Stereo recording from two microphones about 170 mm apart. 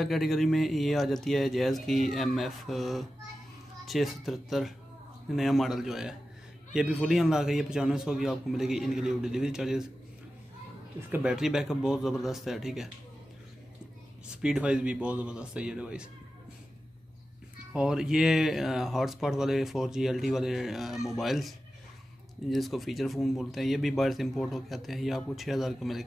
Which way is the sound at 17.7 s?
5° right (ahead or behind).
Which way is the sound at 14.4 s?
5° right (ahead or behind).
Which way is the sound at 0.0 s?
Centre (ahead or behind).